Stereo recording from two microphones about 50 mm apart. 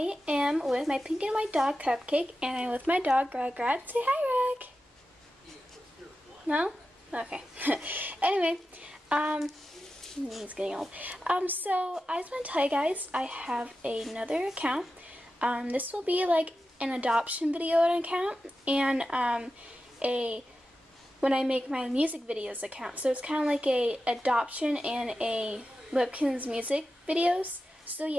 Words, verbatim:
I am with my pink and white dog, Cupcake, and I'm with my dog, Rugrat. Say hi, Rug. No? Okay. Anyway, um, it's getting old. Um, so I just want to tell you guys, I have another account. Um, this will be like an adoption video account, and um, a when I make my music videos account. So it's kind of like a adoption and a Whippkins music videos. So yeah.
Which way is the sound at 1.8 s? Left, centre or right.
Right.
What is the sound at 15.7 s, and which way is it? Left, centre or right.
A woman's voice, right.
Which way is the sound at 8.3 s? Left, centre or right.
Right.